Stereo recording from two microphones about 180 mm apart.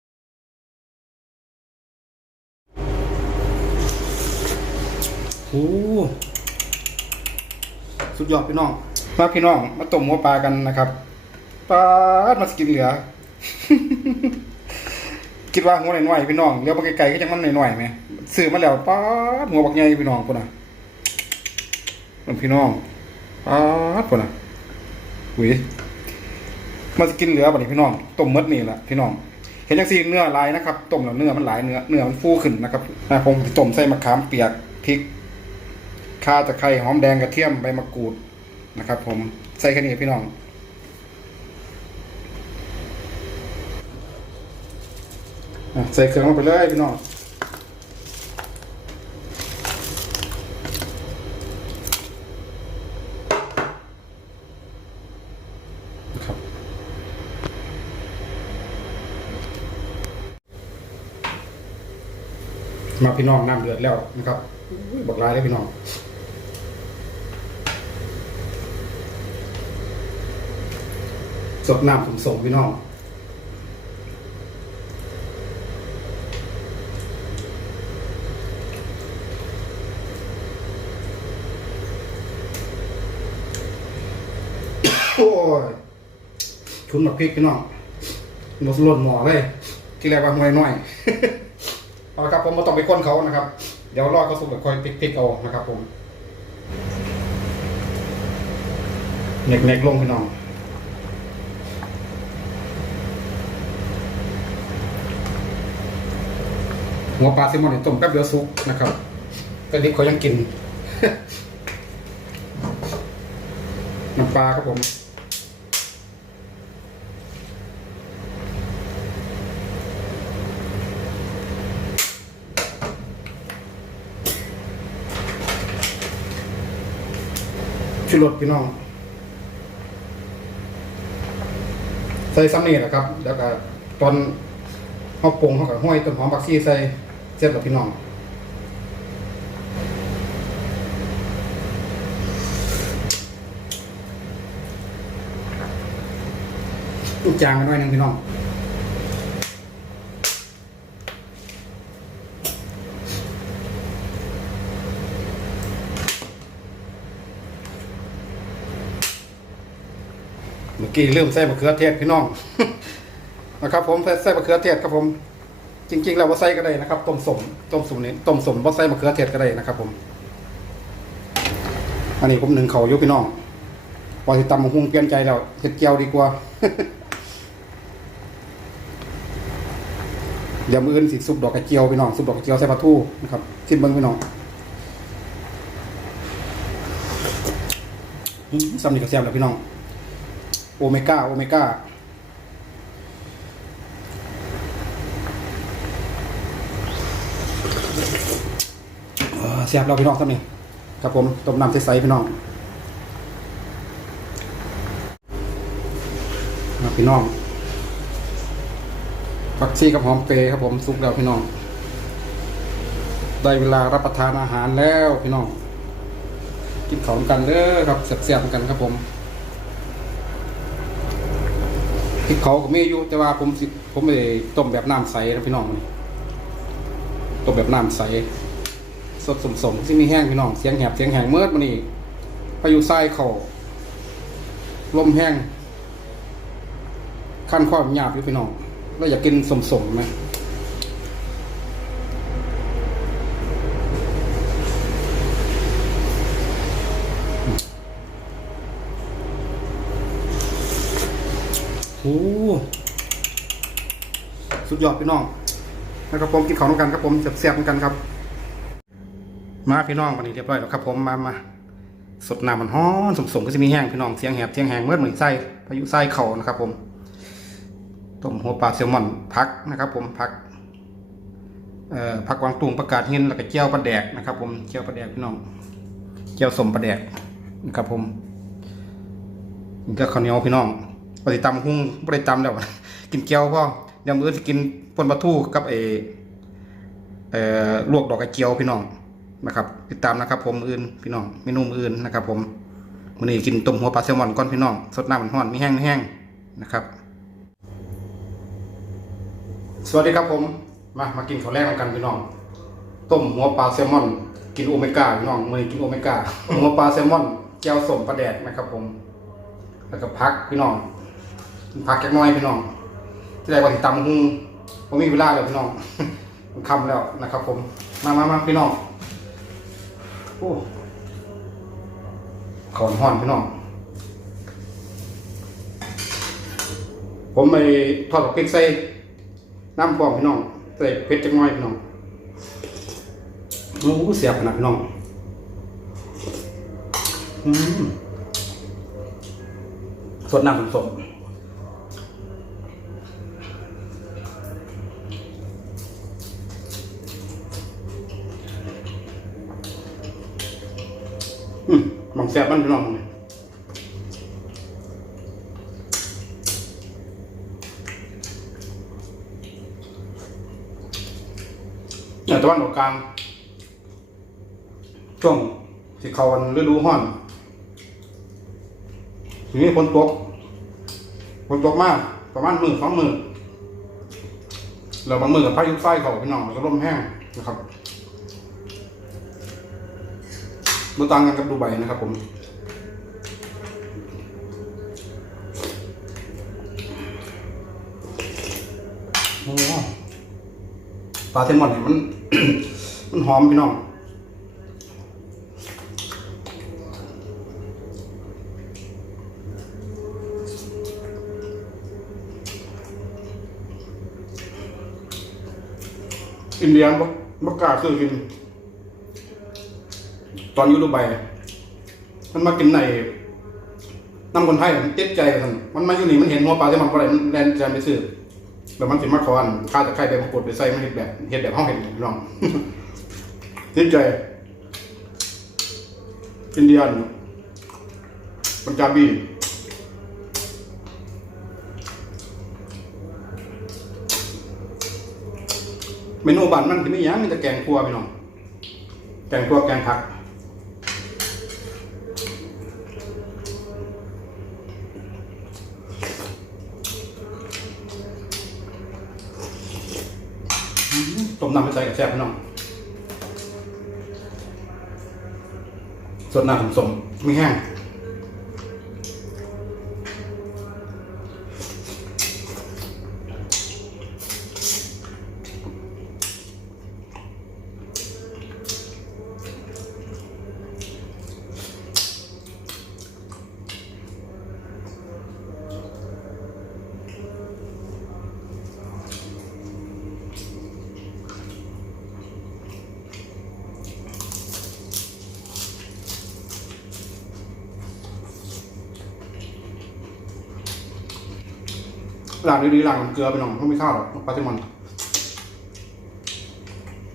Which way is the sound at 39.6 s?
10° left (ahead or behind).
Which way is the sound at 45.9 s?
20° right (ahead or behind).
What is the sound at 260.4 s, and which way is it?
Speech, centre (ahead or behind).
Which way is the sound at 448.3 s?
Centre (ahead or behind).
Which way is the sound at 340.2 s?
10° left (ahead or behind).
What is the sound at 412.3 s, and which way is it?
A man's voice, centre (ahead or behind).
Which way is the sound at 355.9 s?
Centre (ahead or behind).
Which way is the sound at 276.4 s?
5° right (ahead or behind).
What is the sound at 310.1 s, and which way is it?
A man's voice, 5° left (ahead or behind).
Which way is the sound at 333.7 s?
Centre (ahead or behind).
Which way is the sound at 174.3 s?
20° right (ahead or behind).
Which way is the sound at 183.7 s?
25° right (ahead or behind).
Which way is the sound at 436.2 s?
Centre (ahead or behind).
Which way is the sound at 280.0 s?
5° right (ahead or behind).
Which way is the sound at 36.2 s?
10° left (ahead or behind).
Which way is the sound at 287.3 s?
5° right (ahead or behind).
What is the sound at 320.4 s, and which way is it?
Speech, 10° left (ahead or behind).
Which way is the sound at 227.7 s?
20° right (ahead or behind).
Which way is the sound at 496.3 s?
Centre (ahead or behind).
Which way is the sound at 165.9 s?
Centre (ahead or behind).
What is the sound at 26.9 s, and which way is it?
Speech, 10° left (ahead or behind).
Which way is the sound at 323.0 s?
5° left (ahead or behind).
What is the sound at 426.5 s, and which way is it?
Speech, centre (ahead or behind).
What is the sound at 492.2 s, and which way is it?
A man's voice, centre (ahead or behind).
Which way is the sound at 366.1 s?
5° left (ahead or behind).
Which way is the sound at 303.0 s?
5° left (ahead or behind).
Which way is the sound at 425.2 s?
Centre (ahead or behind).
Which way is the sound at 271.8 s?
5° right (ahead or behind).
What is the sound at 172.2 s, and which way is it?
A man's voice, 20° right (ahead or behind).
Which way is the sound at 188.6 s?
25° right (ahead or behind).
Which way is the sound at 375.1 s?
Centre (ahead or behind).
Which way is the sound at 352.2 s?
Centre (ahead or behind).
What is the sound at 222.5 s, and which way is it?
Speech, 25° right (ahead or behind).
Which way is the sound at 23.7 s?
10° left (ahead or behind).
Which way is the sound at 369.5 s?
Centre (ahead or behind).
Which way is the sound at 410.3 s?
Centre (ahead or behind).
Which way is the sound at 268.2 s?
5° right (ahead or behind).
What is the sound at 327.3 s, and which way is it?
A man's voice, centre (ahead or behind).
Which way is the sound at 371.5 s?
Centre (ahead or behind).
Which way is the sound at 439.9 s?
5° left (ahead or behind).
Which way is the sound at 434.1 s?
Centre (ahead or behind).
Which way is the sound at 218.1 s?
30° right (ahead or behind).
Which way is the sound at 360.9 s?
Centre (ahead or behind).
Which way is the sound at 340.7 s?
Centre (ahead or behind).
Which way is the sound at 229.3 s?
25° right (ahead or behind).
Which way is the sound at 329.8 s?
Centre (ahead or behind).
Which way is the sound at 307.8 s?
Centre (ahead or behind).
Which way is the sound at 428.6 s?
Centre (ahead or behind).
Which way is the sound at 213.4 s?
20° right (ahead or behind).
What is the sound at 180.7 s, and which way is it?
A man's voice, 20° right (ahead or behind).